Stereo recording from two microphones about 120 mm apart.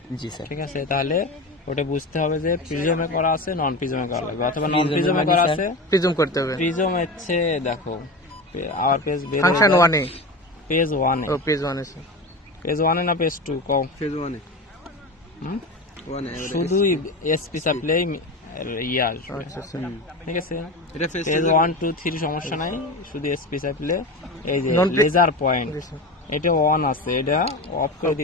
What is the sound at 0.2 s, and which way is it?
Speech, 35° left (ahead or behind).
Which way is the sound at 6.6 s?
90° left.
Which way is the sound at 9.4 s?
30° left (ahead or behind).